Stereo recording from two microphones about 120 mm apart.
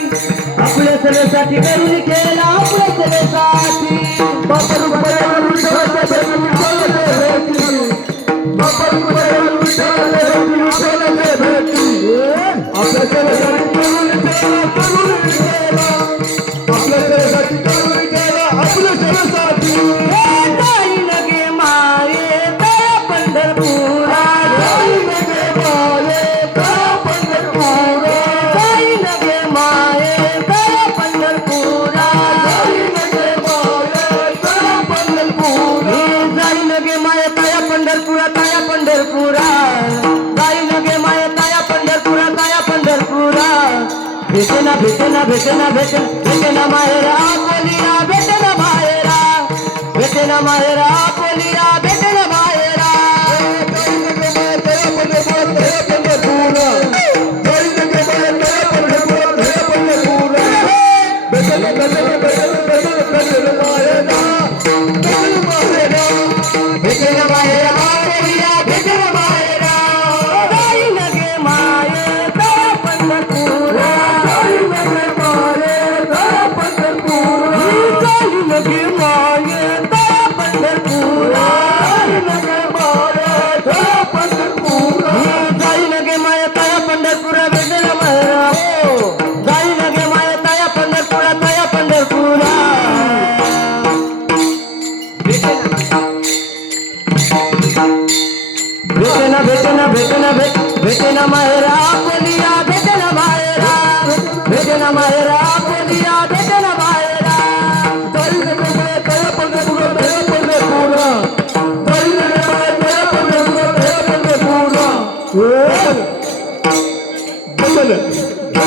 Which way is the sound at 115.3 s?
35° left (ahead or behind).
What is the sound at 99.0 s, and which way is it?
Music, 55° left (ahead or behind).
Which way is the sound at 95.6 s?
60° left (ahead or behind).